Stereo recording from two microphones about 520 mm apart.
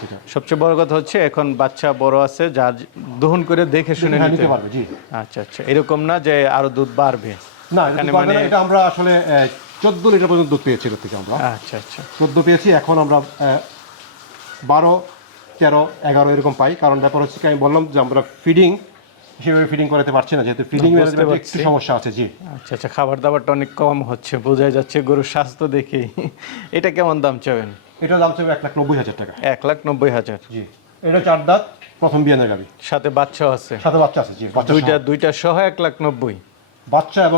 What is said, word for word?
সবচেয়ে বড় কথা হচ্ছে এখন বাচ্চা বড় আছে, যা দহন করে দেখে শুনে নিতে পারবে। জি আচ্ছা আচ্ছা, এরকম না যে আরো দুধ বাড়বে না, মানে এটা আমরা আসলে চোদ্দ লিটার পর্যন্ত দুধ পেয়েছি এর থেকে আমরা। আচ্ছা আচ্ছা, চোদ্দ পেয়েছি, এখন আমরা বারো তেরো এগারো এরকম পাই। কারণ ব্যাপার হচ্ছে আমি বললাম যে আমরা ফিডিং সেভাবে ফিডিং করাতে পারছি না, যেহেতু ফিডিং ম্যানেজমেন্টে একটু সমস্যা আছে। জি আচ্ছা আচ্ছা, খাবার দাবারটা অনেক কম হচ্ছে বোঝাই যাচ্ছে গরুর স্বাস্থ্য দেখে। এটা কেমন দাম চাবেন? এটা দাম চাবে এক লাখ নব্বই হাজার টাকা। এক লাখ নব্বই হাজার। জি, এটা চার দাঁত প্রথম বিয়ানের গাভী, সাথে বাচ্চা আছে। সাথে বাচ্চা আছে। জি, দুইটা দুইটা সহ এক লাখ নব্বই বাচ্চা।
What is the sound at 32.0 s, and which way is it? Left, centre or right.
Speech, right.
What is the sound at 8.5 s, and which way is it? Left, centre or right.
Speech, right.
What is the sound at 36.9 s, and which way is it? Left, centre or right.
Speech, right.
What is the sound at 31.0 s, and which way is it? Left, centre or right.
Speech, right.